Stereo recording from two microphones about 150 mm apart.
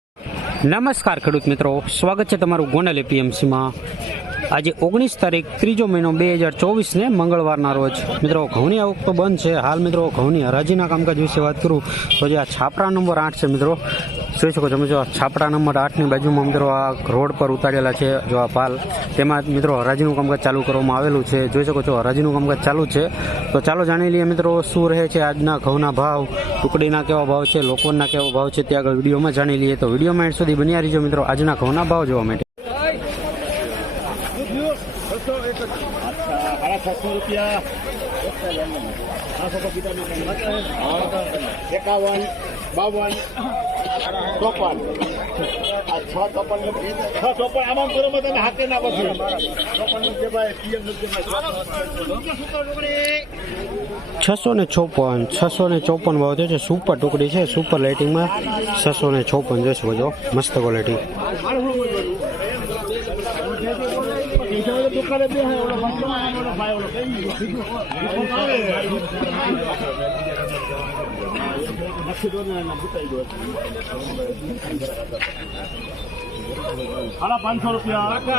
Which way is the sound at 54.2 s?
35° right (ahead or behind).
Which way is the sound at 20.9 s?
25° right (ahead or behind).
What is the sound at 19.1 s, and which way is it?
Speech, 15° right (ahead or behind).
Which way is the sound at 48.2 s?
20° right (ahead or behind).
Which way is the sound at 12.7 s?
25° right (ahead or behind).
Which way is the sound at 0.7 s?
30° right (ahead or behind).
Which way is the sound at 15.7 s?
15° right (ahead or behind).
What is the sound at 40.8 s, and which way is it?
A man's voice, 25° right (ahead or behind).